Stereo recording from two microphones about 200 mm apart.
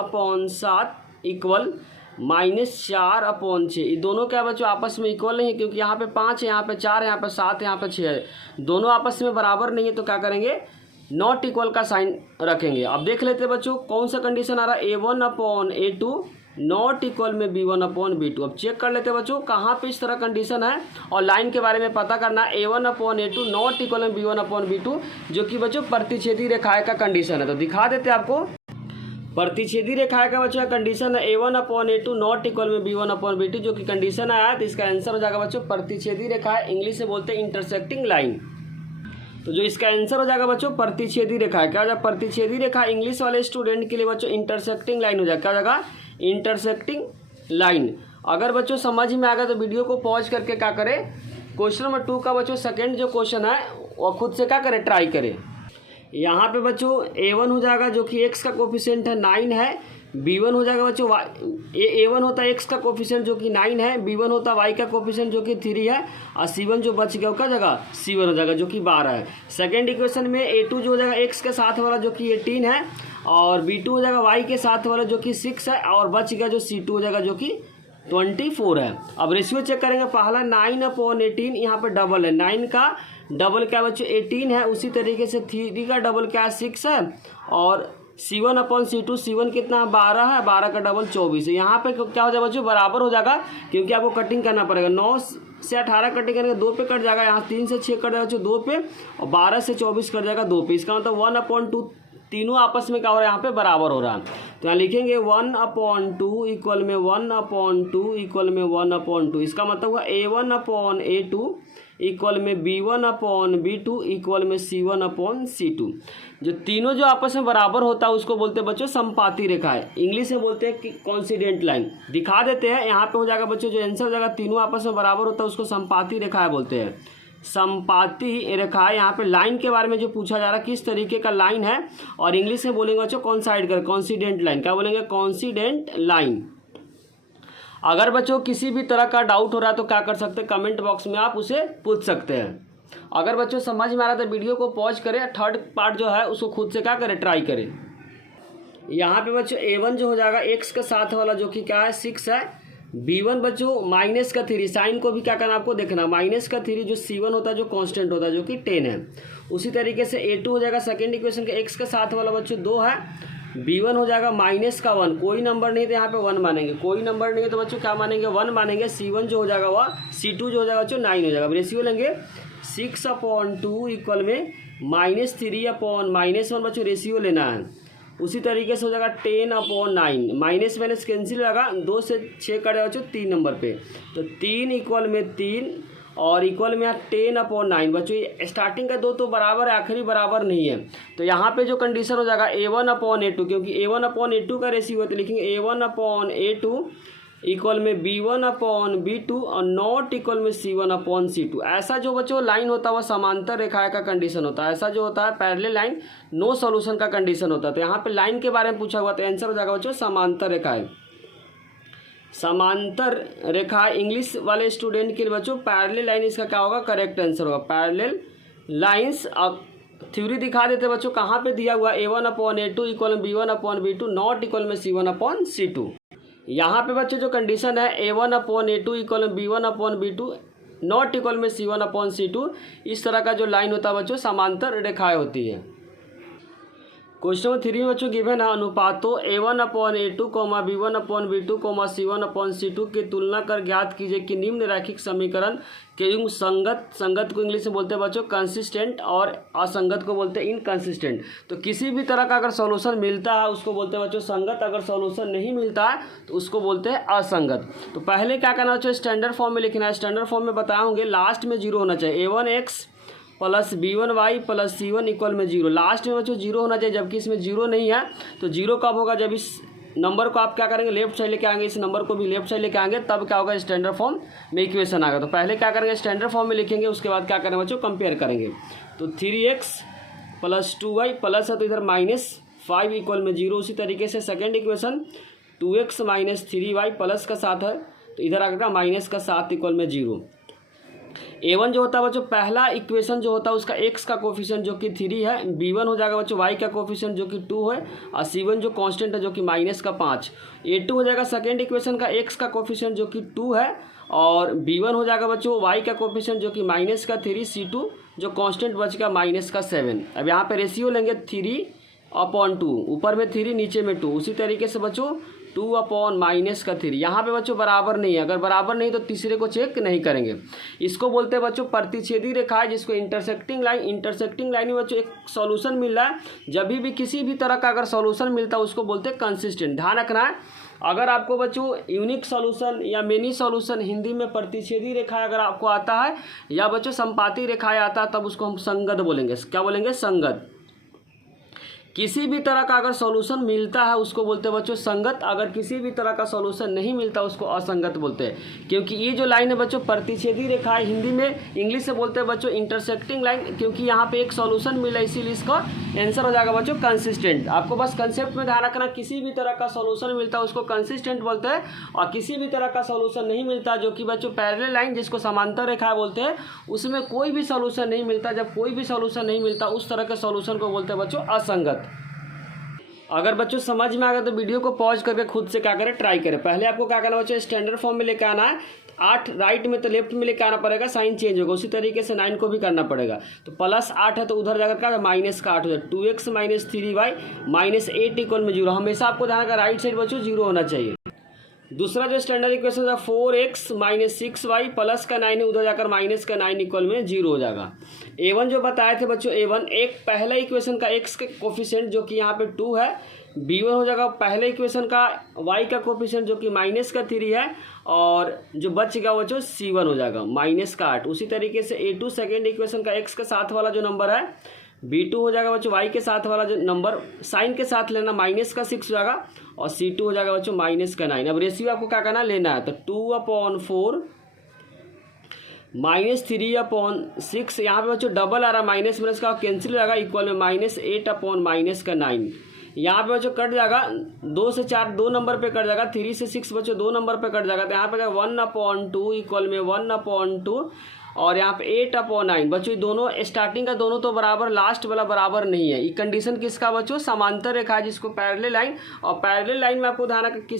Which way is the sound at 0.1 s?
35° left (ahead or behind).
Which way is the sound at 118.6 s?
30° left (ahead or behind).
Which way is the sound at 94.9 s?
45° left (ahead or behind).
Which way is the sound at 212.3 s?
35° left (ahead or behind).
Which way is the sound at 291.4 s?
30° left (ahead or behind).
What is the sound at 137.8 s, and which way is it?
Speech, 30° left (ahead or behind).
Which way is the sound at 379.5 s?
40° left (ahead or behind).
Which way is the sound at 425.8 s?
35° left (ahead or behind).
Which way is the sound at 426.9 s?
35° left (ahead or behind).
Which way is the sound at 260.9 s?
30° left (ahead or behind).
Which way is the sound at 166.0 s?
45° left (ahead or behind).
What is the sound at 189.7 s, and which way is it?
Speech, 35° left (ahead or behind).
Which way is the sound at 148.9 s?
40° left (ahead or behind).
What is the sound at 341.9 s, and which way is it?
Speech, 25° left (ahead or behind).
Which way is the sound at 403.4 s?
35° left (ahead or behind).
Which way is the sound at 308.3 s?
30° left (ahead or behind).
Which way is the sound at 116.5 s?
30° left (ahead or behind).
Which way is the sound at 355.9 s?
25° left (ahead or behind).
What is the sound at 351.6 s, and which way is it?
Speech, 15° left (ahead or behind).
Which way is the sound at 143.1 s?
25° left (ahead or behind).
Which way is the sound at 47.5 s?
30° left (ahead or behind).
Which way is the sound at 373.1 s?
30° left (ahead or behind).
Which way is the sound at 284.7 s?
35° left (ahead or behind).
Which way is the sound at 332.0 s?
30° left (ahead or behind).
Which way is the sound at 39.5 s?
35° left (ahead or behind).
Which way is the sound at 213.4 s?
30° left (ahead or behind).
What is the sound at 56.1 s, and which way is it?
Speech, 40° left (ahead or behind).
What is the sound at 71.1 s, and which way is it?
Speech, 40° left (ahead or behind).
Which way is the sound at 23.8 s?
20° left (ahead or behind).